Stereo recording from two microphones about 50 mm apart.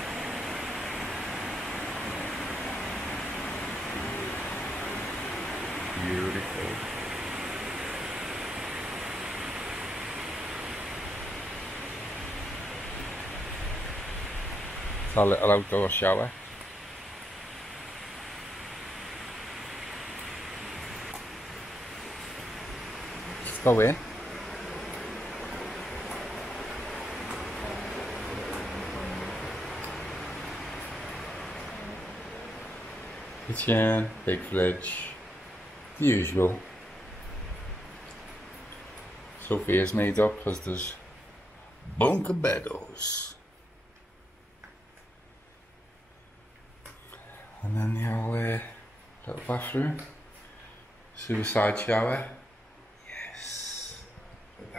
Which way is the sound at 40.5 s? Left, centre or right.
Left.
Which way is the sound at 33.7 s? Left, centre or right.
Left.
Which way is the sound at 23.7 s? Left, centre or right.
Left.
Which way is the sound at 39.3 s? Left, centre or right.
Left.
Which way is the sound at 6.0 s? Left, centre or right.
Centre.